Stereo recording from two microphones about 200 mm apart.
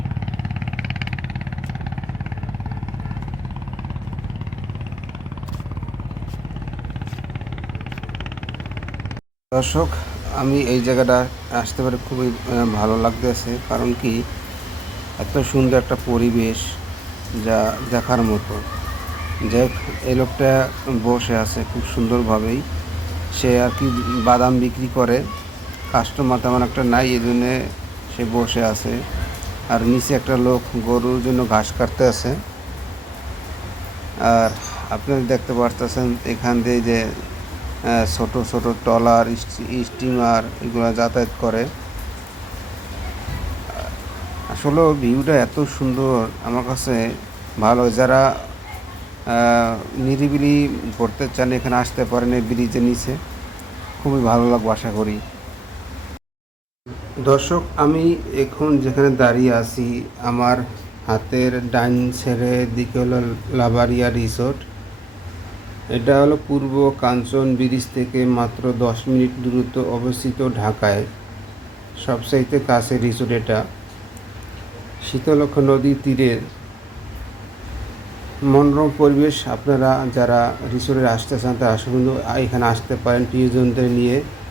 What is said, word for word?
দর্শক, আমি এই জায়গাটা আসতে পারে খুবই ভালো লাগতেছে, কারণ কি এত সুন্দর একটা পরিবেশ যা দেখার মতো। যাই হোক, এই লোকটা বসে আছে খুব সুন্দরভাবেই, সে আর কি বাদাম বিক্রি করে, কাস্টমার তেমন একটা নাই, এই জন্যে সে বসে আছে। আর নিচে একটা লোক গরুর জন্য ঘাস কাটতে আছে। আর আপনারা দেখতে পারতেছেন এখান দিয়ে যে ছোট ছোট ট্রলার, স্টিমার এগুলো যাতায়াত করে। আসলে ভিউটা এত সুন্দর, আমার কাছে ভালো। যারা নিরিবিলি ঘুরতে চান এখানে আসতে পারেন, এই ব্রিজের নিচে খুবই ভালো লাগবে আশা করি। দর্শক, আমি এখন যেখানে দাঁড়িয়ে আছি, আমার হাতের ডাইন ছেড়ে দিকে হলো লাভারিয়া রিসোর্ট। এটা হলো পূর্ব কাঞ্চন ব্রিজ থেকে মাত্র দশ মিনিট দূরত্ব অবস্থিত, ঢাকায় সবচাইতে কাছে রিসোর্ট এটা। শীতলক্ষ্যা নদীর তীরের মনোরম পরিবেশ। আপনারা যারা রিসোর্টে আসতে চান তারা আসলে এখানে আসতে পারেন প্রিয়জনদের নিয়ে।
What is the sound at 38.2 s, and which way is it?
Speech, 5° right (ahead or behind).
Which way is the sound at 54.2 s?
5° right (ahead or behind).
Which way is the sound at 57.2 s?
10° right (ahead or behind).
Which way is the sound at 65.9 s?
10° right (ahead or behind).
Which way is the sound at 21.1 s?
10° right (ahead or behind).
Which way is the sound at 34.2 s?
5° right (ahead or behind).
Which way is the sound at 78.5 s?
10° right (ahead or behind).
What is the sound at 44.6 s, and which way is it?
Speech, 5° right (ahead or behind).